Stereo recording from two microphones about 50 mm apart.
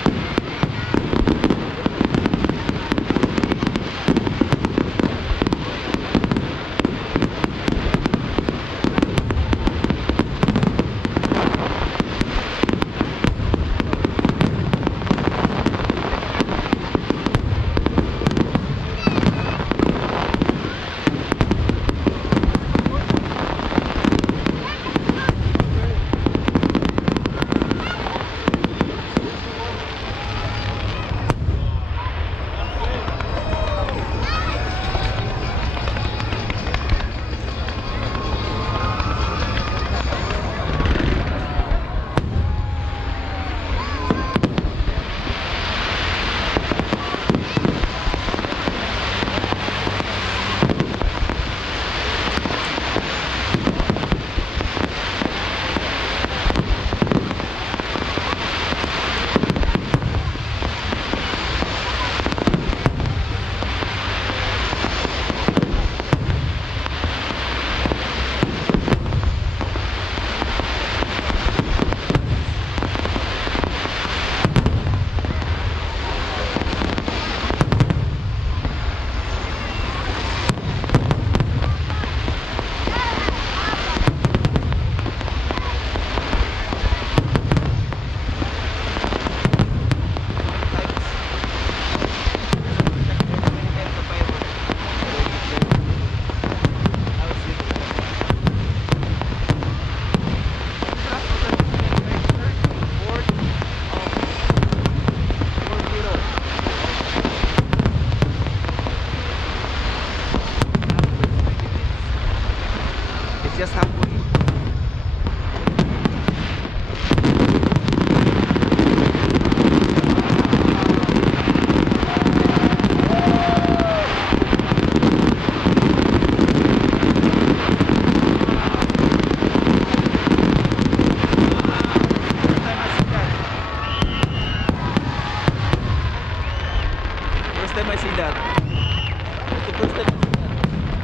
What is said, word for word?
just halfway. First time I see that. It's the first time.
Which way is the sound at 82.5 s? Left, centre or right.
Centre.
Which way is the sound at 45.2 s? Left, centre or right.
Centre.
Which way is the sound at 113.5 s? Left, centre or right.
Centre.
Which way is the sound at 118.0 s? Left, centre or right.
Centre.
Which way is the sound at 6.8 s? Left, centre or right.
Right.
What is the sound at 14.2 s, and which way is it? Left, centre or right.
Fireworks, centre.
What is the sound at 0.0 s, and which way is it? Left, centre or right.
Fireworks, centre.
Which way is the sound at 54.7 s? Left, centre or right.
Centre.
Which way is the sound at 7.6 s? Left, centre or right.
Centre.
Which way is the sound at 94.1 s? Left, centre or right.
Centre.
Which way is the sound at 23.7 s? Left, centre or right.
Centre.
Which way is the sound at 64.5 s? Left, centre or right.
Centre.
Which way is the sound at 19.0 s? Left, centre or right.
Centre.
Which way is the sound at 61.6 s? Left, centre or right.
Centre.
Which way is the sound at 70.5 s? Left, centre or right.
Centre.